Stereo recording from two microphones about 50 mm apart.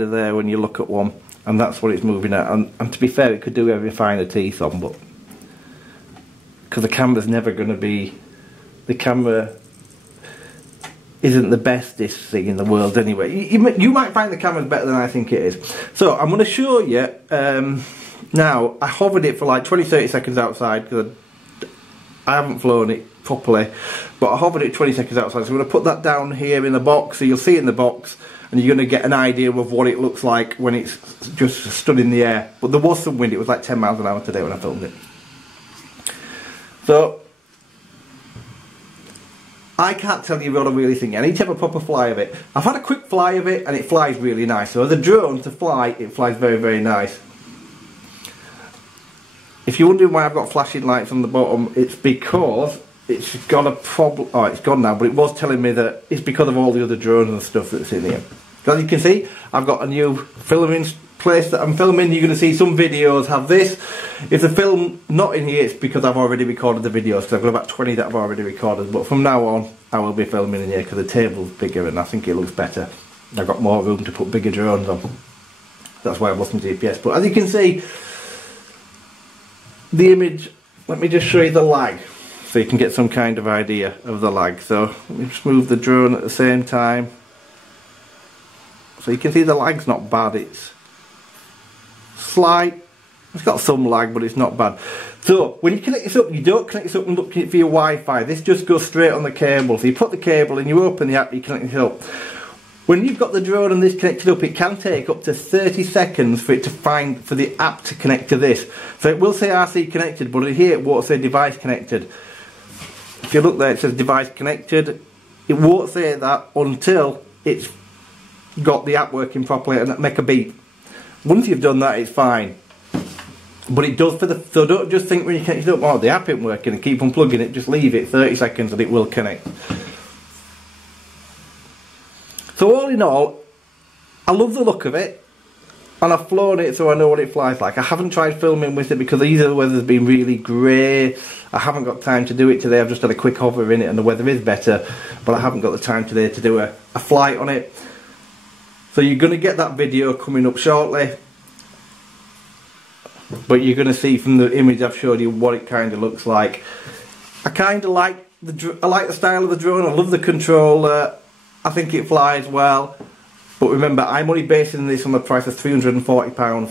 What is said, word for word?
there when you look at one, and that's what it's moving at. And, and to be fair, it could do with finer teeth on, but because the camera's never going to be, the camera isn't the bestest thing in the world anyway. You, you, you might find the camera's better than I think it is. So I'm going to show you um, now. I hovered it for like twenty to thirty seconds outside because I, I haven't flown it properly, but I hovered it twenty seconds outside. So I'm going to put that down here in the box, so you'll see it in the box, and you're going to get an idea of what it looks like when it's just stood in the air. But there was some wind. It was like ten miles an hour today when I filmed it. So I can't tell you what I really think. I need to have a proper fly of it. I've had a quick fly of it and it flies really nice. So as a drone to fly, it flies very, very nice. If you're wondering why I've got flashing lights on the bottom, it's because it's got a problem. Oh, it's gone now, but it was telling me that it's because of all the other drones and stuff that's in here. So as you can see, I've got a new filming place that I'm filming. You're going to see some videos have this. If the film not in here, it's because I've already recorded the videos, because I've got about twenty that I've already recorded. But from now on, I will be filming in here because the table's bigger and I think it looks better. I've got more room to put bigger drones on. That's why I've lost my G P S. But as you can see, the image, let me just show you the lag so you can get some kind of idea of the lag. So let me just move the drone at the same time. So you can see the lag's not bad. It's slight, it's got some lag, but it's not bad. So when you connect this up, you don't connect this up and look for your Wi-Fi. This just goes straight on the cable. So you put the cable and you open the app, you connect it up. When you've got the drone and this connected up, it can take up to thirty seconds for it to find, for the app to connect to this. So it will say R C connected, but here it won't say device connected. If you look there, it says device connected. It won't say that until it's got the app working properly and make a beep. Once you've done that, it's fine. But it does for the, so don't just think when you connect it up, oh, the app ain't working, and keep unplugging it. Just leave it thirty seconds and it will connect. So all in all, I love the look of it, and I've flown it so I know what it flies like. I haven't tried filming with it because either the weather's been really grey. I haven't got time to do it today. I've just had a quick hover in it and the weather is better, but I haven't got the time today to do a, a flight on it. So you're going to get that video coming up shortly, but you're going to see from the image I've showed you what it kind of looks like. I kind of like the I like the style of the drone. I love the controller. I think it flies well, but remember, I'm only basing this on the price of three hundred and forty pounds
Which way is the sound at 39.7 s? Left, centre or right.
Right.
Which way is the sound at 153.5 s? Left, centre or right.
Right.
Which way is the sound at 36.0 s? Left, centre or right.
Right.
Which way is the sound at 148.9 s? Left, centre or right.
Right.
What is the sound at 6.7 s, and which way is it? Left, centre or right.
Speech, right.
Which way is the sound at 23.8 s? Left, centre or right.
Right.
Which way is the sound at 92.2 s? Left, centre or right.
Right.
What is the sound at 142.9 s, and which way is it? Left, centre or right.
Speech, right.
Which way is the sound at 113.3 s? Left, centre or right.
Right.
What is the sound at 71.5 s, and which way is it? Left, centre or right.
Speech, right.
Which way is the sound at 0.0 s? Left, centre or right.
Right.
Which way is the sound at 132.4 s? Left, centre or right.
Right.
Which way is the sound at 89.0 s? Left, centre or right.
Right.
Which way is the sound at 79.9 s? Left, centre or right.
Right.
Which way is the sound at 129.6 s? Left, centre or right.
Right.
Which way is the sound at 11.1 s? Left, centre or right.
Right.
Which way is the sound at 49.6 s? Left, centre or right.
Right.